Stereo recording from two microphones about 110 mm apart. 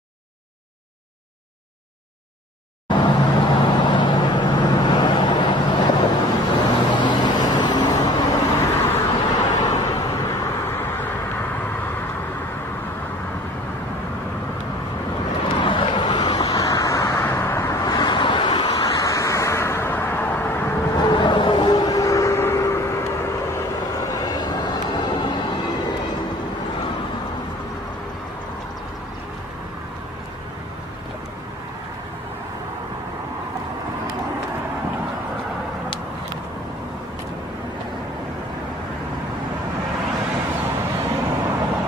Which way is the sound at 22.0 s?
30° left (ahead or behind).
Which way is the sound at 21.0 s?
45° left (ahead or behind).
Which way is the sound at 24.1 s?
35° left (ahead or behind).